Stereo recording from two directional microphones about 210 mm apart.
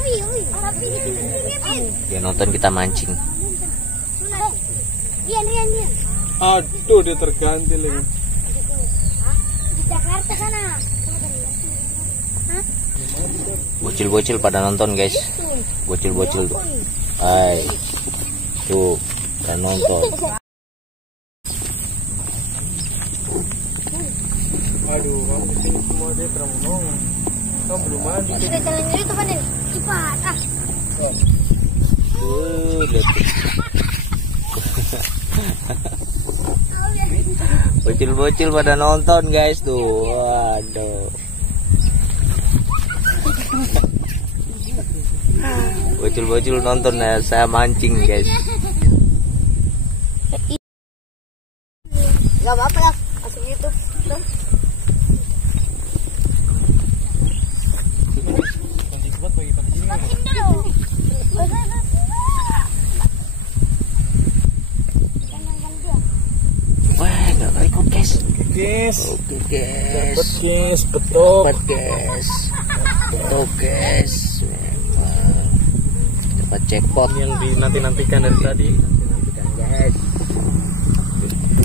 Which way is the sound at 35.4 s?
30° right (ahead or behind).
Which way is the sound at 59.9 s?
5° left (ahead or behind).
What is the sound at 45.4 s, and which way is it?
Snake, 10° left (ahead or behind).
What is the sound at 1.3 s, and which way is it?
Snake, 10° left (ahead or behind).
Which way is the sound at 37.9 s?
5° right (ahead or behind).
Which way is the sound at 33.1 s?
40° left (ahead or behind).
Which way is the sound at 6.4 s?
30° left (ahead or behind).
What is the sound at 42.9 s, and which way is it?
Dog, 20° left (ahead or behind).